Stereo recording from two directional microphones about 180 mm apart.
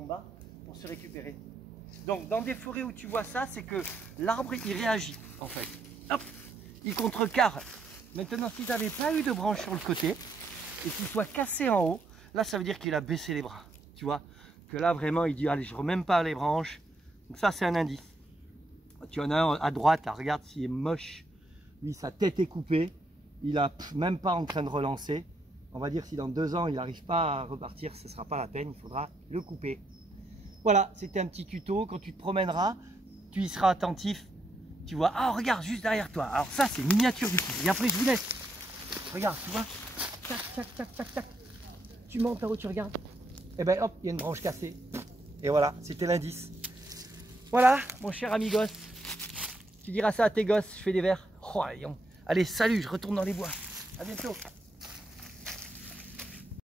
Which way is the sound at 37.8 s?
Centre (ahead or behind).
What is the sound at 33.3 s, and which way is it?
Speech, 5° right (ahead or behind).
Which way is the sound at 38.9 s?
10° right (ahead or behind).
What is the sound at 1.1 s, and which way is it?
Speech, 15° left (ahead or behind).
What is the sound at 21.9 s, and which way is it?
Speech, 20° right (ahead or behind).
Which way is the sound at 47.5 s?
10° right (ahead or behind).